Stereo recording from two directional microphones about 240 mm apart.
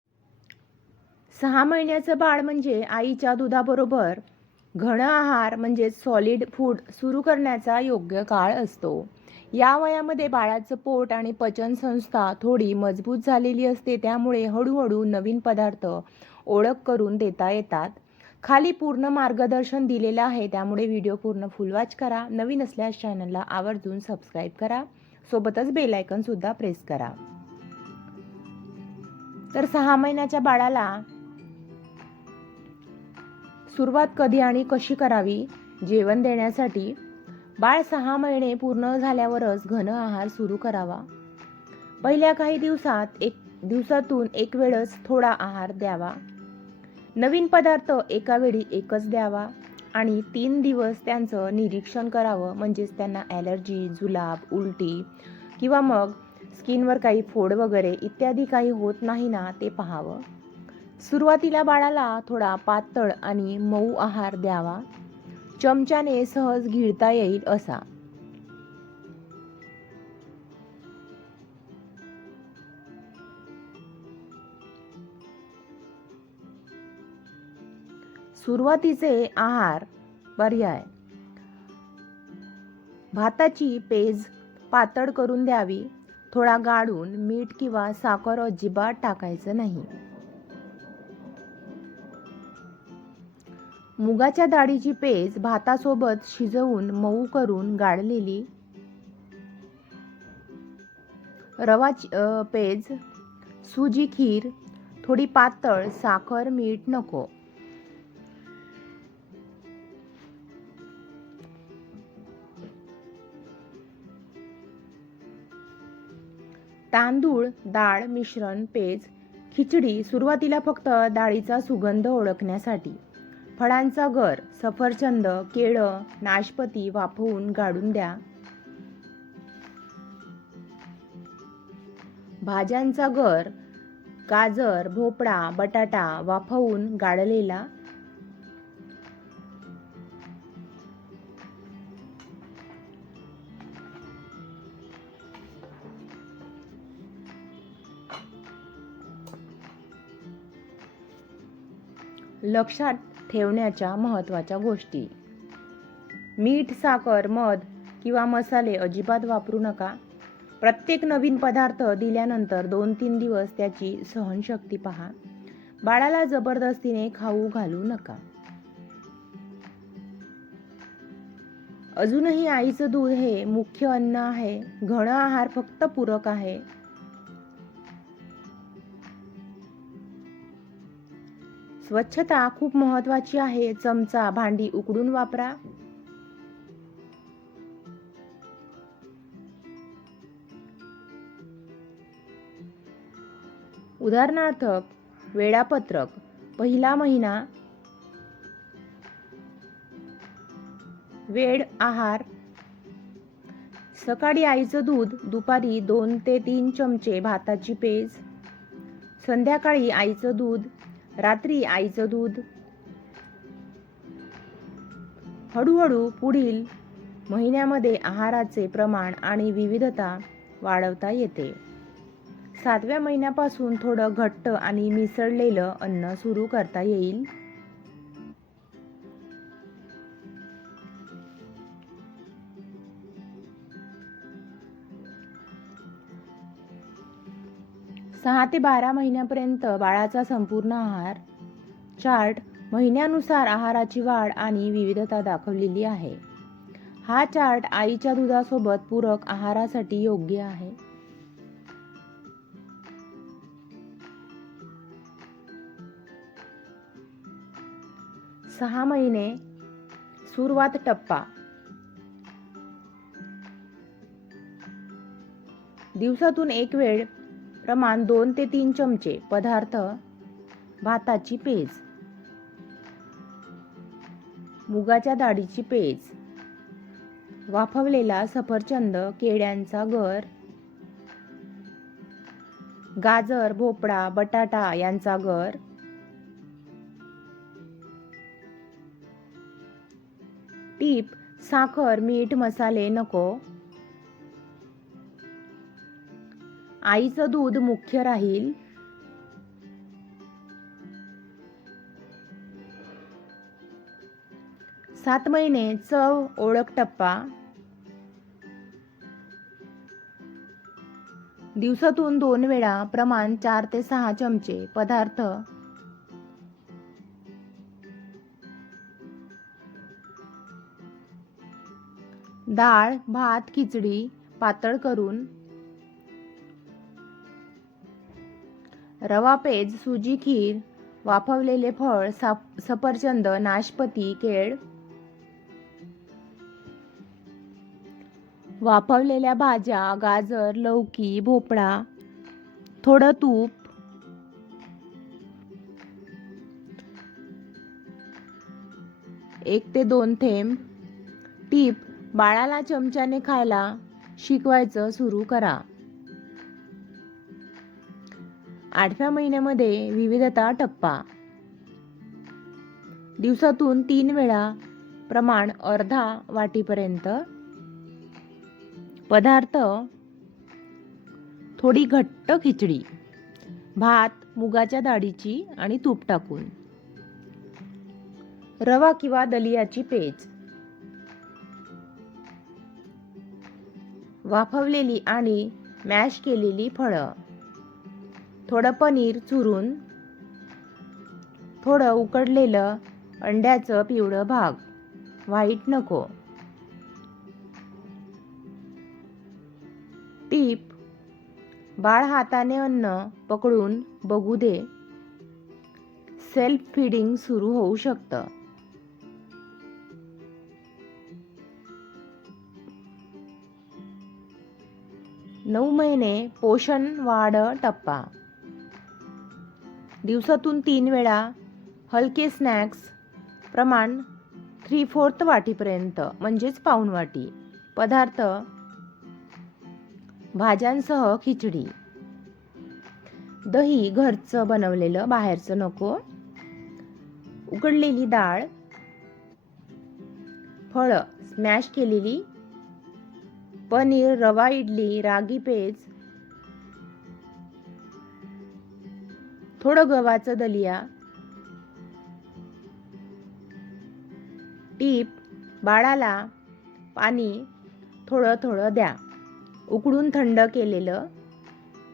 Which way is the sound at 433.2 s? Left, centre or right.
Centre.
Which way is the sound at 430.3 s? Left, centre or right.
Centre.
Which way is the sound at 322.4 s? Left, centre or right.
Centre.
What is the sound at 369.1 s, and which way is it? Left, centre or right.
Speech, left.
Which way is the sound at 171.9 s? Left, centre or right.
Centre.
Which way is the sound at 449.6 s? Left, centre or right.
Centre.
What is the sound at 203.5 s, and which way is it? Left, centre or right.
A woman's voice, centre.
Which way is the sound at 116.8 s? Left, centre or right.
Centre.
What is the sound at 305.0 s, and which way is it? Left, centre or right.
A woman's voice, centre.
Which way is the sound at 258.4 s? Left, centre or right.
Centre.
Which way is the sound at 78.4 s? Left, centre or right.
Centre.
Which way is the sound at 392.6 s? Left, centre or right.
Centre.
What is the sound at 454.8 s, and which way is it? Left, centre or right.
A woman's voice, centre.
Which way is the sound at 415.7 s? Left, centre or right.
Centre.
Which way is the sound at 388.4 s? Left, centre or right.
Centre.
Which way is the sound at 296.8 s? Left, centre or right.
Centre.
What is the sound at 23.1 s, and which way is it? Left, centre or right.
A woman's voice, centre.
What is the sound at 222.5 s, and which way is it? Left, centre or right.
A woman's voice, centre.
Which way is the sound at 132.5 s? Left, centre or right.
Centre.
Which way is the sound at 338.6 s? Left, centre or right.
Centre.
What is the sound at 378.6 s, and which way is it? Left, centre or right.
Speech, centre.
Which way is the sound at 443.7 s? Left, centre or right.
Centre.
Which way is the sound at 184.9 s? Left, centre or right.
Centre.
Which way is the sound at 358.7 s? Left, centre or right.
Centre.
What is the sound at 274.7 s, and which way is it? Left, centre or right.
Speech, centre.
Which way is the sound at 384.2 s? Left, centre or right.
Centre.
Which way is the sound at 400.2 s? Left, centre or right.
Centre.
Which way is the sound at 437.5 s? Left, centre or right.
Centre.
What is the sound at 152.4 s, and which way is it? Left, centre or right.
A woman's voice, centre.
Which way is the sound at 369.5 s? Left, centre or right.
Left.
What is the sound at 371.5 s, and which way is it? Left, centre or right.
A woman's voice, centre.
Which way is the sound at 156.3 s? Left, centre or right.
Centre.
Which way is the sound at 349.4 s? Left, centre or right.
Centre.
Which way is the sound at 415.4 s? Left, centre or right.
Centre.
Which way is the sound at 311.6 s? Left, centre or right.
Centre.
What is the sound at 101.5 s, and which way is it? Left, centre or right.
A woman's voice, centre.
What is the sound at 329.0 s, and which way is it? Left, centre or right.
A woman's voice, centre.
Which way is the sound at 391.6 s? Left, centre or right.
Centre.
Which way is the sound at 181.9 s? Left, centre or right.
Centre.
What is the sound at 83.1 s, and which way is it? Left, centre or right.
A woman's voice, centre.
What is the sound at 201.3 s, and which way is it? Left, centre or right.
A woman's voice, centre.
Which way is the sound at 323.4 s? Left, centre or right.
Centre.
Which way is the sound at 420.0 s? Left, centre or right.
Centre.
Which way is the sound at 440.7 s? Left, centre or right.
Centre.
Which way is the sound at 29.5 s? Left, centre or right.
Centre.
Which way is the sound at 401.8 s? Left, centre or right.
Centre.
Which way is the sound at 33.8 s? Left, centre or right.
Centre.